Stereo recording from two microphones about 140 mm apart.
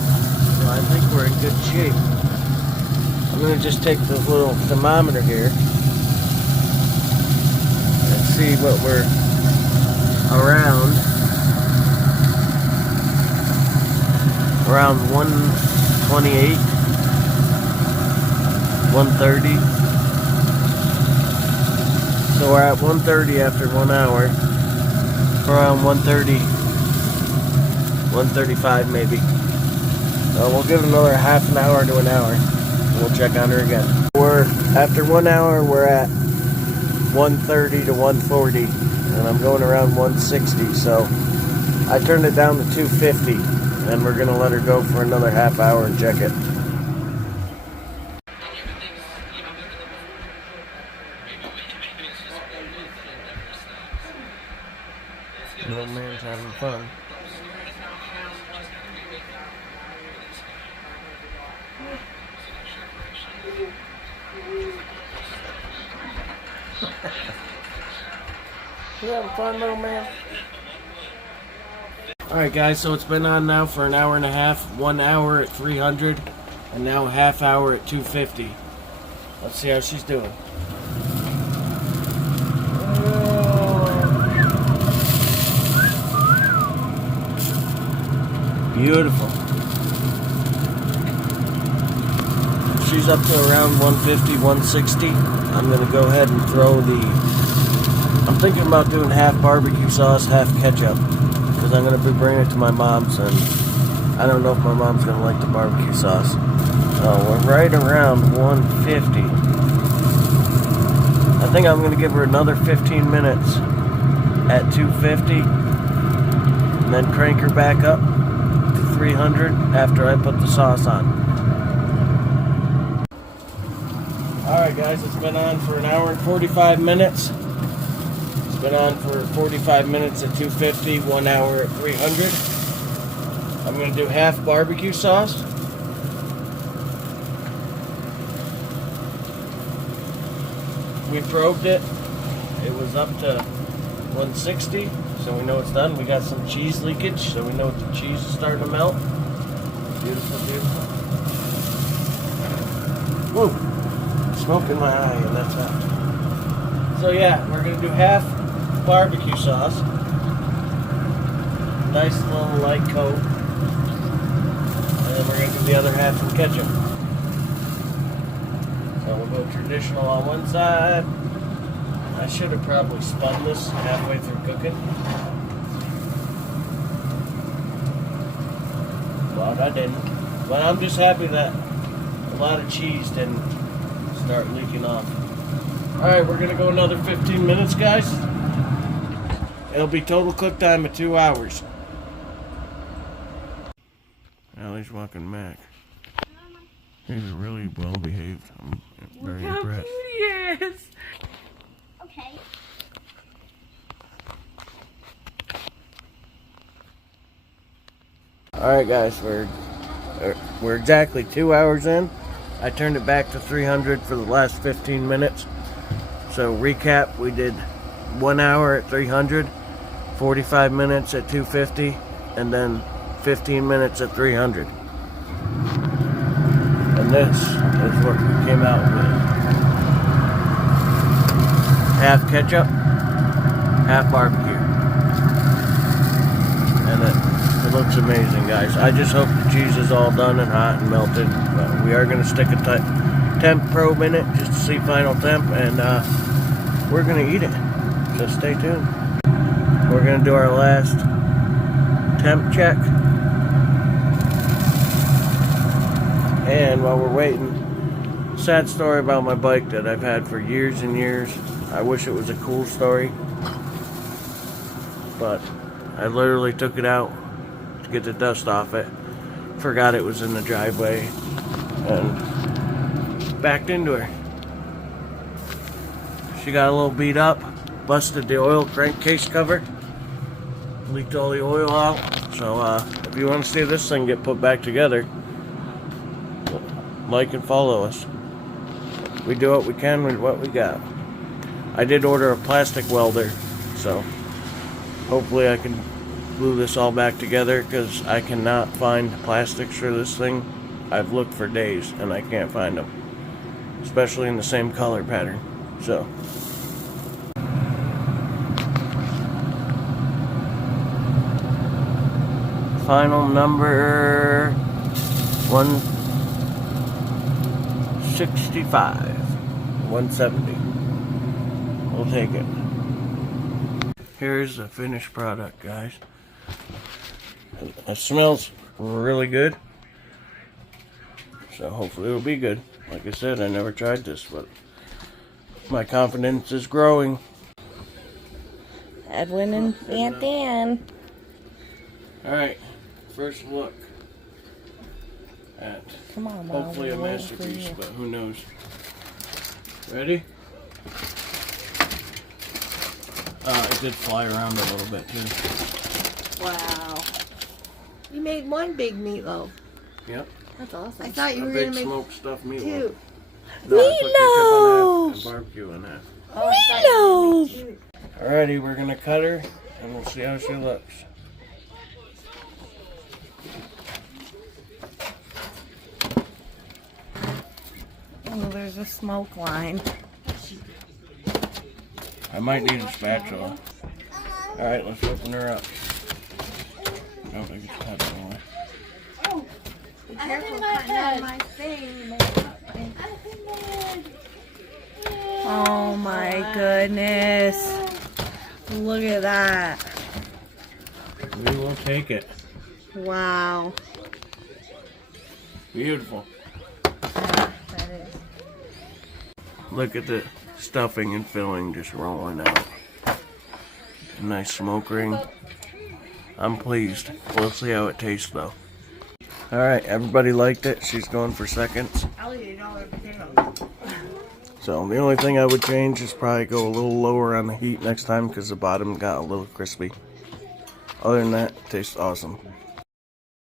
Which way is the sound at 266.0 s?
5° right (ahead or behind).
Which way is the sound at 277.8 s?
15° right (ahead or behind).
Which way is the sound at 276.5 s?
Centre (ahead or behind).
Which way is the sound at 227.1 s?
15° right (ahead or behind).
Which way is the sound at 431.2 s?
Centre (ahead or behind).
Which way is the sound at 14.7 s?
5° right (ahead or behind).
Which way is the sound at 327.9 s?
30° right (ahead or behind).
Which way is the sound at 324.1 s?
5° right (ahead or behind).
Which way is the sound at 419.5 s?
10° right (ahead or behind).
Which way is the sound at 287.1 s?
Centre (ahead or behind).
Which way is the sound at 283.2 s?
20° right (ahead or behind).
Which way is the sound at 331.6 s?
10° right (ahead or behind).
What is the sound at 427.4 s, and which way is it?
Speech, 25° right (ahead or behind).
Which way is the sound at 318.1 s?
10° right (ahead or behind).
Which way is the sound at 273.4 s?
10° left (ahead or behind).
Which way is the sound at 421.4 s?
Centre (ahead or behind).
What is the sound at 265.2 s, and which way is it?
Speech, 15° right (ahead or behind).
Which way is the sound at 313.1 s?
15° right (ahead or behind).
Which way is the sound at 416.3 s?
Centre (ahead or behind).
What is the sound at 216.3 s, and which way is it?
Speech, 15° right (ahead or behind).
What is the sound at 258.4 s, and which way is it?
Speech, 5° right (ahead or behind).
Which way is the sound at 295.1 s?
5° right (ahead or behind).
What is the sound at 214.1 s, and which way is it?
Speech, 25° right (ahead or behind).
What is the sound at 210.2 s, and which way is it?
Speech, 15° right (ahead or behind).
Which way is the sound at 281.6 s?
15° right (ahead or behind).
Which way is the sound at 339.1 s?
25° right (ahead or behind).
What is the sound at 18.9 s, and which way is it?
Speech, 10° right (ahead or behind).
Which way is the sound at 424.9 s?
15° right (ahead or behind).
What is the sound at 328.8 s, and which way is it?
Speech, 20° right (ahead or behind).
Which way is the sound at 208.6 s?
25° right (ahead or behind).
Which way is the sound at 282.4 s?
30° right (ahead or behind).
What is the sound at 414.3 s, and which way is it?
Speech, centre (ahead or behind).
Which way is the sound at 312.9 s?
5° left (ahead or behind).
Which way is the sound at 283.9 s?
Centre (ahead or behind).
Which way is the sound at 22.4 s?
15° right (ahead or behind).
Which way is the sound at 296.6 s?
5° right (ahead or behind).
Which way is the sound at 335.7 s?
5° right (ahead or behind).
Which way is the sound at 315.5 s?
15° right (ahead or behind).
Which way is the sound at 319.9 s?
15° right (ahead or behind).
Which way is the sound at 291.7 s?
5° right (ahead or behind).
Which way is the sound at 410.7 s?
10° right (ahead or behind).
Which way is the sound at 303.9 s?
5° right (ahead or behind).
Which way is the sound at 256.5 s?
15° right (ahead or behind).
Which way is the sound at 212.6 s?
Centre (ahead or behind).